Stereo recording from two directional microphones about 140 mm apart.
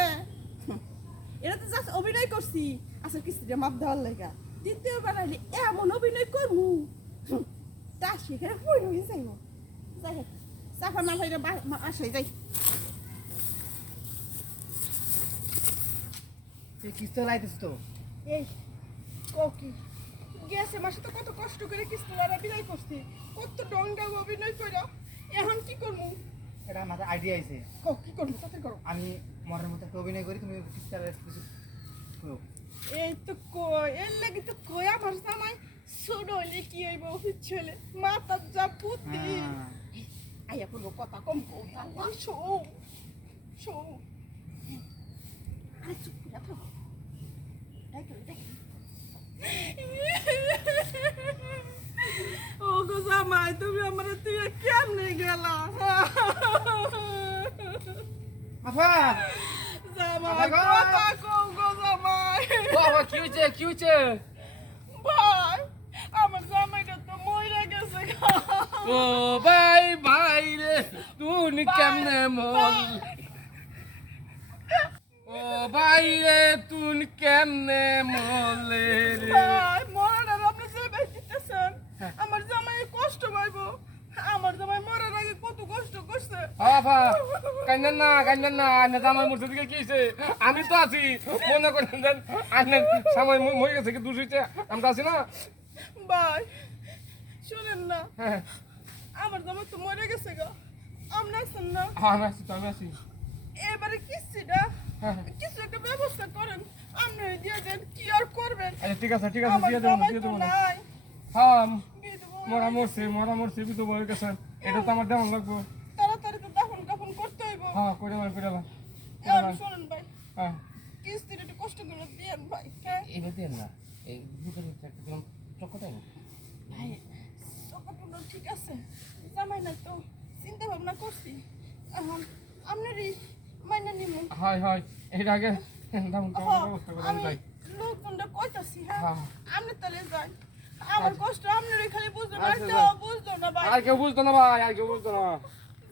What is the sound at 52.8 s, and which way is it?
Speech, centre (ahead or behind).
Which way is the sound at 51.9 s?
20° right (ahead or behind).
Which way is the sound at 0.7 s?
20° right (ahead or behind).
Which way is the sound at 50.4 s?
25° right (ahead or behind).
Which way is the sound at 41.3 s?
30° right (ahead or behind).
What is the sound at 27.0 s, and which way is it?
Speech, 25° right (ahead or behind).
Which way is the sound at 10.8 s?
25° right (ahead or behind).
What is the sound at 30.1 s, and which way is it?
Speech, 25° right (ahead or behind).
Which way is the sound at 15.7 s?
65° left (ahead or behind).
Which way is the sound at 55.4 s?
25° right (ahead or behind).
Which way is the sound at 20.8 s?
30° right (ahead or behind).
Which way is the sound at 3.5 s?
25° right (ahead or behind).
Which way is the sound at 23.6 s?
35° right (ahead or behind).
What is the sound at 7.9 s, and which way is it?
A woman's voice, 25° right (ahead or behind).